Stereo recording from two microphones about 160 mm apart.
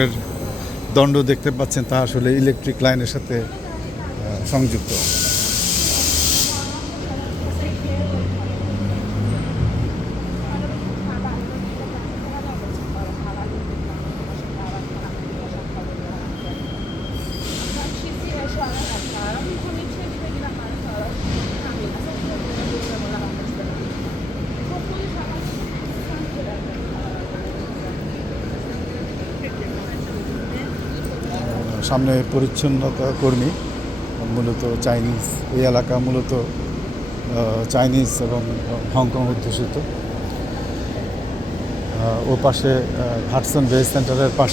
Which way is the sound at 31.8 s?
15° right (ahead or behind).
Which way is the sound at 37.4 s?
25° right (ahead or behind).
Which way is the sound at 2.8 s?
5° left (ahead or behind).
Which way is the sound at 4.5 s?
10° right (ahead or behind).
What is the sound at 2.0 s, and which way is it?
Speech, 20° left (ahead or behind).